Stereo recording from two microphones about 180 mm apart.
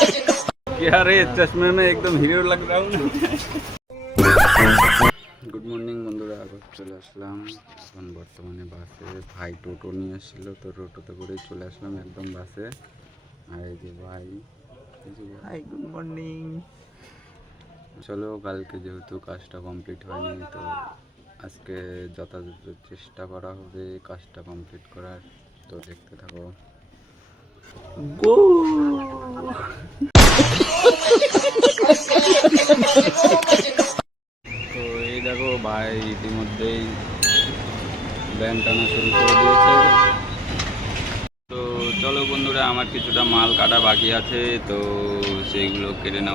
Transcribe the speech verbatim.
क्या रे चश्मे में एकदम हीरो लग रहा हूँ। गुड मॉर्निंग बंधुरा, आगर चले আসলাম এখন বর্তমানে বাসে। ভাই টোটো নিয়ে আসছিল, তো টোটোতে করে চলে আসলাম একদম বাসে। আর এই যে ভাই, ভাই গুড মর্নিং। চলো, কালকে যেহেতু কাজটা কমপ্লিট হয়নি, তো আজকে যথাযথ চেষ্টা করা হবে কাজটা কমপ্লিট করার। তো দেখতে থাকো। গো তো এই দেখো ভাই ইতিমধ্যেই ব্যান টানা শুরু করে দিয়েছে। তো চলো বন্ধুরা, আমার কিছুটা মাল কাটা বাকি আছে, তো সেইগুলো কেটে নেওয়া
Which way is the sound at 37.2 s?
Centre (ahead or behind).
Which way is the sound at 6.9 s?
20° right (ahead or behind).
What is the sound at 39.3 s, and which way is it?
Speech, 30° right (ahead or behind).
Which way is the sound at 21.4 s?
5° right (ahead or behind).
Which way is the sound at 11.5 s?
Centre (ahead or behind).